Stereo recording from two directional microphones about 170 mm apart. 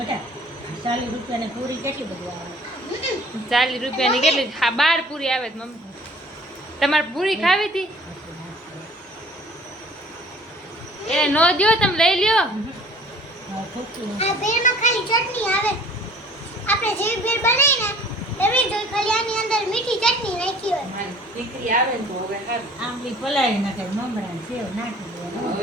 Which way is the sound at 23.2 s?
Centre (ahead or behind).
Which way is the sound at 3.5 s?
Centre (ahead or behind).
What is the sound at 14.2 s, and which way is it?
A child's voice, 45° left (ahead or behind).